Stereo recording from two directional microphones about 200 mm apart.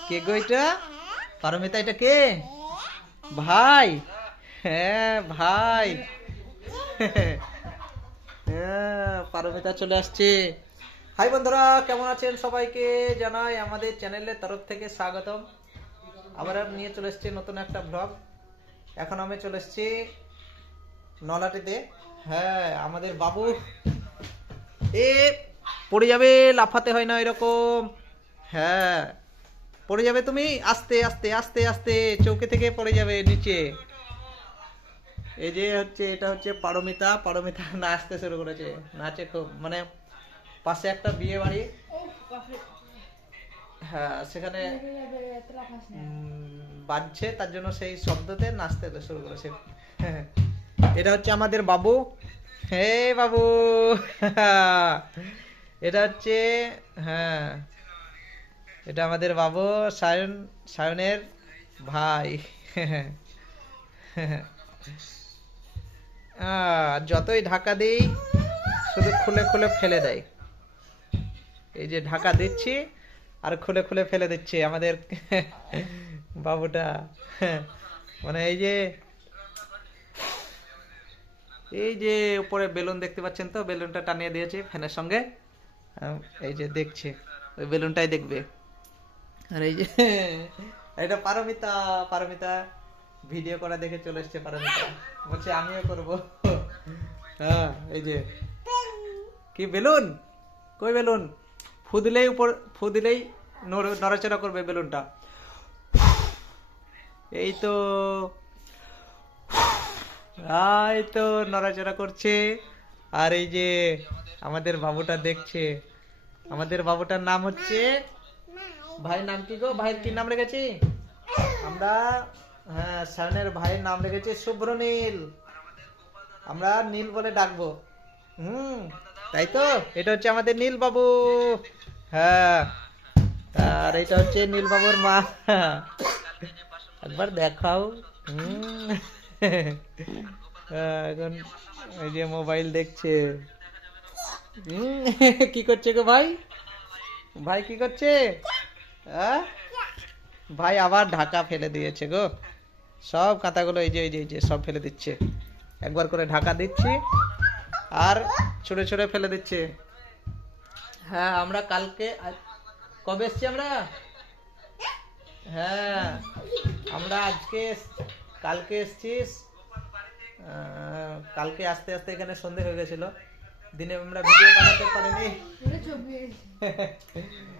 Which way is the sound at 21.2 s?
20° right (ahead or behind).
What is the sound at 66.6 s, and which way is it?
Speech, 5° left (ahead or behind).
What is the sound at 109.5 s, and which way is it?
Gasp, 10° left (ahead or behind).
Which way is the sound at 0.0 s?
5° right (ahead or behind).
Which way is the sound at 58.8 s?
Centre (ahead or behind).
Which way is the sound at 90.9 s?
15° right (ahead or behind).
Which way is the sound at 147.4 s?
15° right (ahead or behind).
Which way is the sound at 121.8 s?
15° right (ahead or behind).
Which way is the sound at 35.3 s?
5° right (ahead or behind).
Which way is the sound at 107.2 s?
5° left (ahead or behind).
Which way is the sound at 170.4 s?
10° right (ahead or behind).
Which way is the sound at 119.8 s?
Centre (ahead or behind).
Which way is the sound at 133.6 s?
5° right (ahead or behind).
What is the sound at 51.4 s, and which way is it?
Music, 10° right (ahead or behind).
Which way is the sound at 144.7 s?
25° right (ahead or behind).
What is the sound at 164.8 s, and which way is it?
Speech, 30° left (ahead or behind).